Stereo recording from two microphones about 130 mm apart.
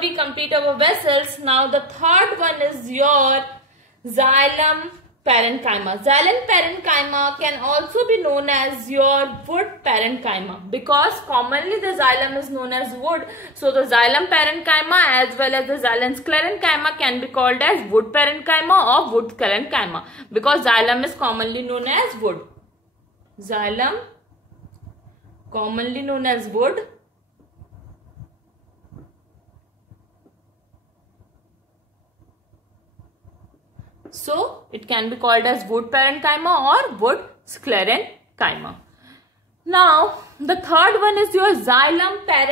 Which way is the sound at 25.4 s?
90° right.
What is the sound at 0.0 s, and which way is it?
A woman's voice, 45° right (ahead or behind).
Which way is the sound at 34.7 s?
40° right (ahead or behind).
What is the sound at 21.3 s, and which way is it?
A woman's voice, 25° right (ahead or behind).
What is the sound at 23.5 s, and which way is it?
A woman's voice, 90° right.